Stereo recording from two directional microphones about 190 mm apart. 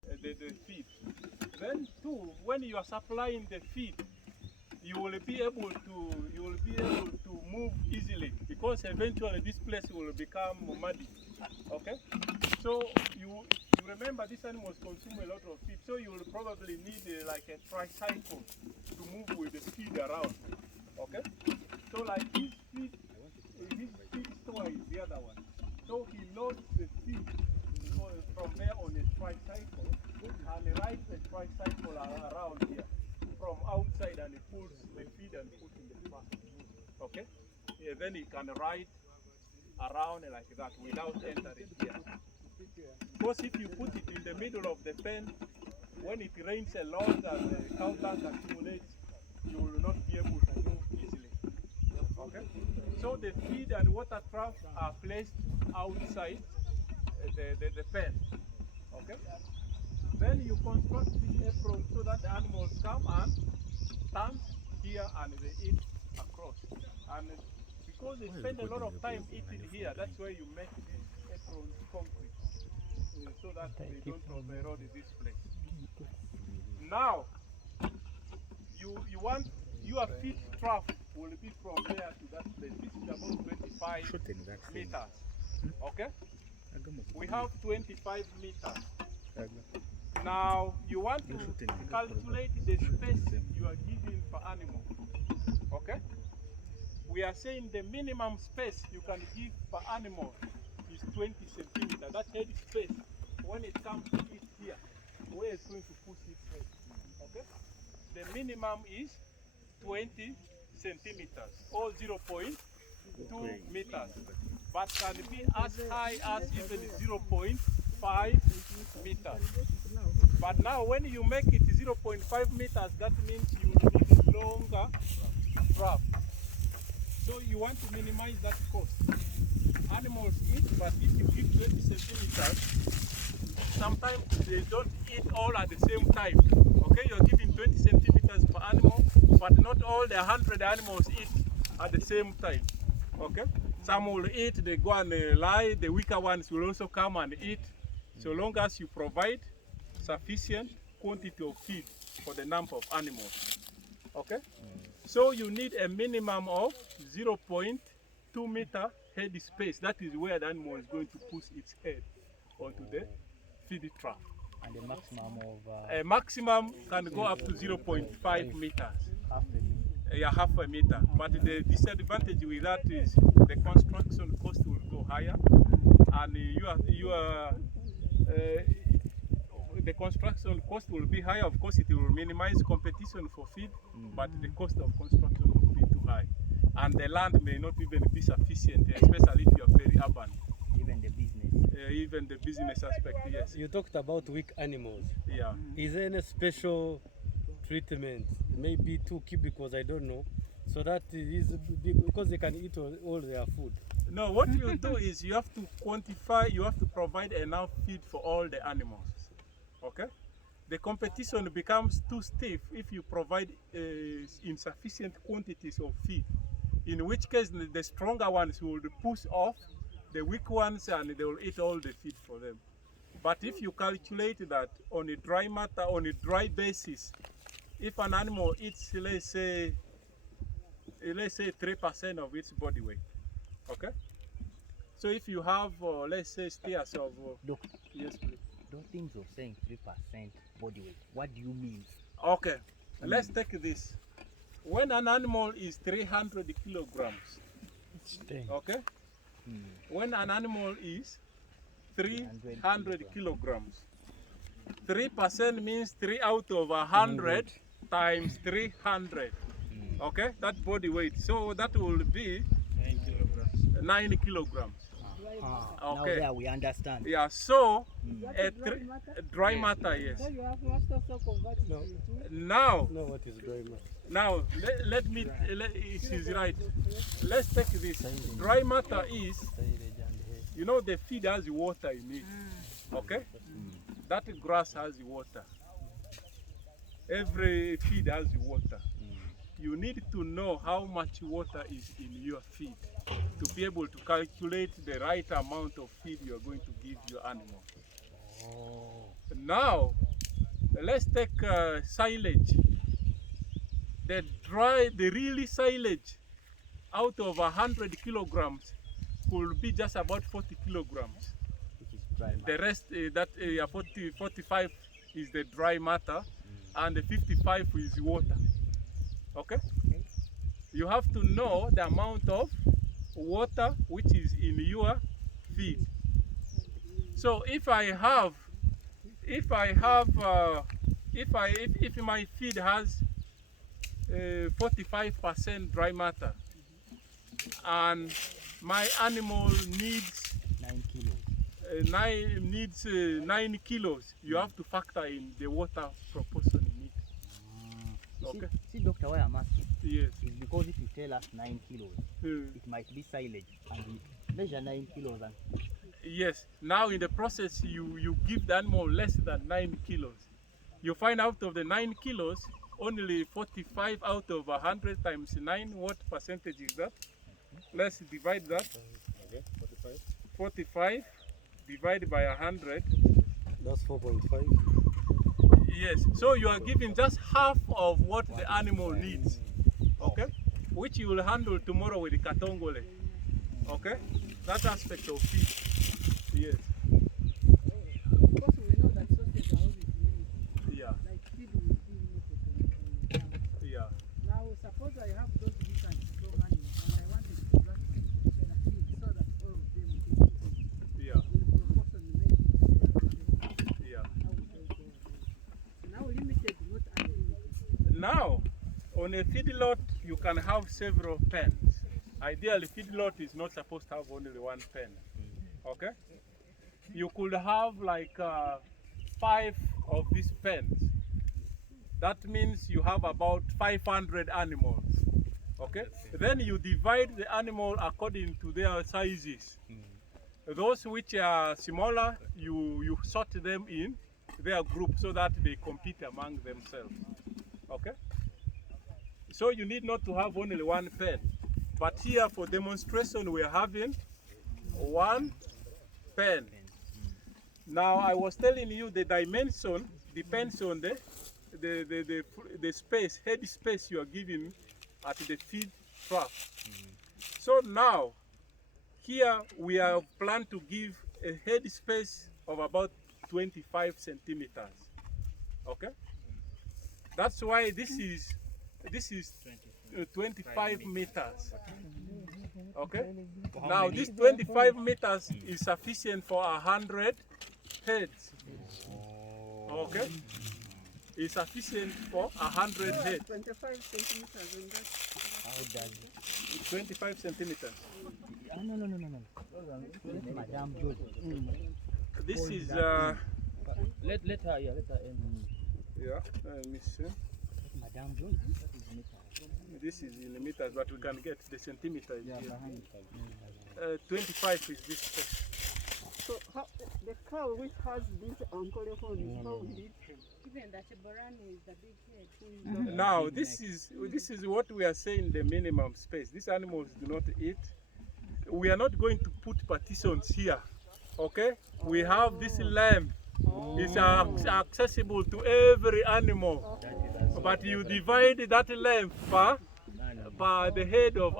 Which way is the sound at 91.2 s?
45° right (ahead or behind).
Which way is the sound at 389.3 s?
30° right (ahead or behind).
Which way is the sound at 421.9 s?
10° left (ahead or behind).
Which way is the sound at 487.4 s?
40° left (ahead or behind).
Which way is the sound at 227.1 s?
55° right (ahead or behind).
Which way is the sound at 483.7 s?
35° left (ahead or behind).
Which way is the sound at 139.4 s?
10° left (ahead or behind).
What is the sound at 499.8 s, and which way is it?
Speech, 15° left (ahead or behind).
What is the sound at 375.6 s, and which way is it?
Speech, 5° left (ahead or behind).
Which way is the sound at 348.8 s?
50° right (ahead or behind).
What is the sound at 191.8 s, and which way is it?
Speech, 5° left (ahead or behind).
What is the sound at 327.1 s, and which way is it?
Speech, 5° left (ahead or behind).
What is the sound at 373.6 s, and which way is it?
Speech, 20° left (ahead or behind).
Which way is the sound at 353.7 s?
35° right (ahead or behind).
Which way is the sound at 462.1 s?
15° left (ahead or behind).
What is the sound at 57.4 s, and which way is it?
Speech, 5° right (ahead or behind).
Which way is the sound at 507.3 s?
15° right (ahead or behind).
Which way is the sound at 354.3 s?
55° right (ahead or behind).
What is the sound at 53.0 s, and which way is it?
Speech, centre (ahead or behind).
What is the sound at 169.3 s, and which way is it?
Speech, 40° right (ahead or behind).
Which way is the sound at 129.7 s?
40° left (ahead or behind).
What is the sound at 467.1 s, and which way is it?
A man's voice, 15° left (ahead or behind).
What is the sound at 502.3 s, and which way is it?
Speech, 45° left (ahead or behind).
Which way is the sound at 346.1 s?
5° left (ahead or behind).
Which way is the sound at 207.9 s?
15° left (ahead or behind).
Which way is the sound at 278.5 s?
10° left (ahead or behind).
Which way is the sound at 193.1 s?
50° left (ahead or behind).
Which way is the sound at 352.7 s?
45° right (ahead or behind).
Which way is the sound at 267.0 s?
5° left (ahead or behind).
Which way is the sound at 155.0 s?
15° left (ahead or behind).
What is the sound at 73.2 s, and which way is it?
Speech, 10° right (ahead or behind).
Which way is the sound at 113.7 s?
5° left (ahead or behind).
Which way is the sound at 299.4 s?
5° left (ahead or behind).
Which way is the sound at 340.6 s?
35° left (ahead or behind).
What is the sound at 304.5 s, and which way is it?
A man's voice, 5° left (ahead or behind).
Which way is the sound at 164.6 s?
55° right (ahead or behind).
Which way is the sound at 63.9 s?
Centre (ahead or behind).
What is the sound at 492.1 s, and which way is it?
Speech, 15° left (ahead or behind).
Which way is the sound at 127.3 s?
40° left (ahead or behind).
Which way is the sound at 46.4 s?
15° left (ahead or behind).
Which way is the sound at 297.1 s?
10° left (ahead or behind).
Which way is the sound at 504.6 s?
40° left (ahead or behind).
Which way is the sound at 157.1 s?
10° left (ahead or behind).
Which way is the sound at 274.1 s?
10° left (ahead or behind).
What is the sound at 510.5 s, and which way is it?
Speech, 40° right (ahead or behind).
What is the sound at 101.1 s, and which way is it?
Speech, 20° right (ahead or behind).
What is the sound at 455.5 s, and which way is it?
Crumpling, 35° left (ahead or behind).